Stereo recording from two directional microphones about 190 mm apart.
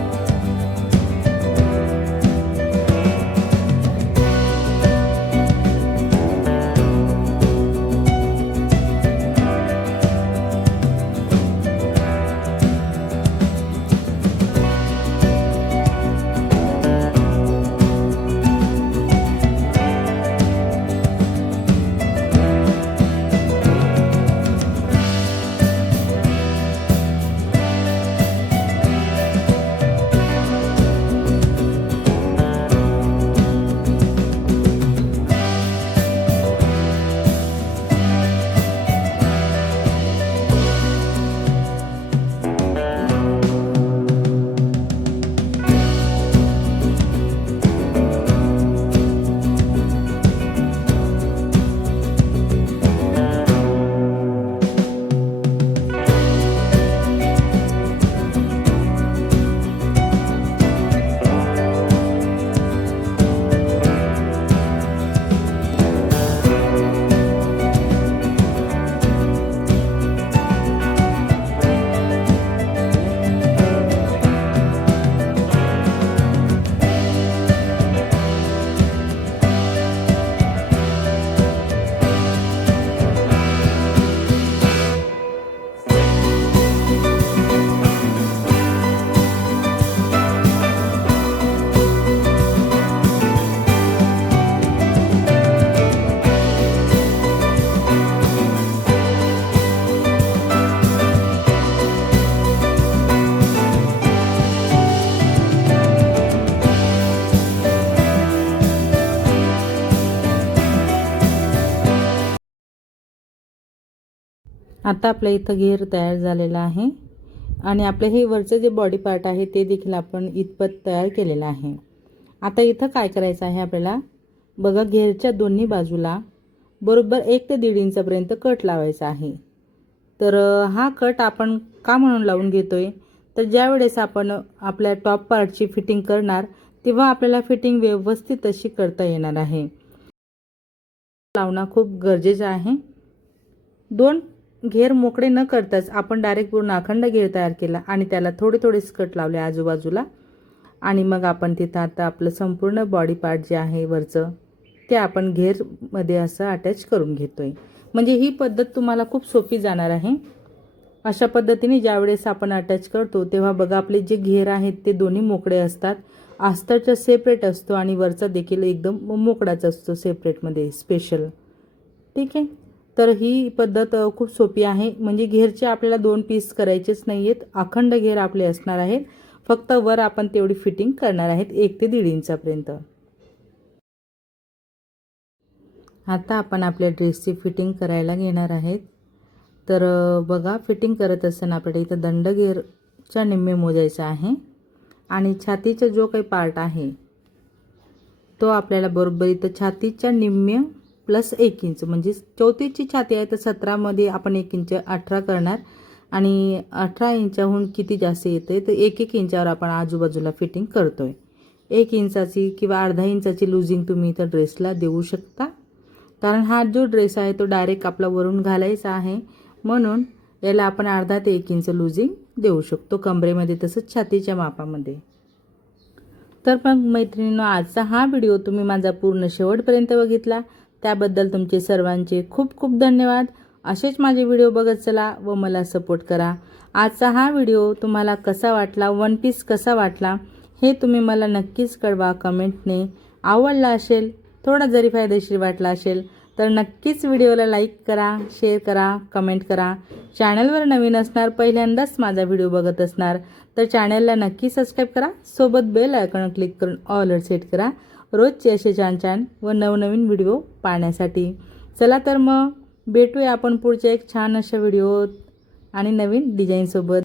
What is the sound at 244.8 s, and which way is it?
A woman's voice, 15° left (ahead or behind).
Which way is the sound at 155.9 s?
15° left (ahead or behind).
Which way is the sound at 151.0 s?
15° left (ahead or behind).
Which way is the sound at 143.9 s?
15° left (ahead or behind).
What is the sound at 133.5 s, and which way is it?
Speech, 15° left (ahead or behind).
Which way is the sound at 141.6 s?
15° left (ahead or behind).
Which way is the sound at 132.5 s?
15° left (ahead or behind).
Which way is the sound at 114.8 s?
15° left (ahead or behind).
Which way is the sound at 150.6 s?
15° left (ahead or behind).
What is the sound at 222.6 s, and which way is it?
Speech, 20° left (ahead or behind).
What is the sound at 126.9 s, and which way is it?
Speech, 15° left (ahead or behind).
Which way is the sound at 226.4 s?
15° left (ahead or behind).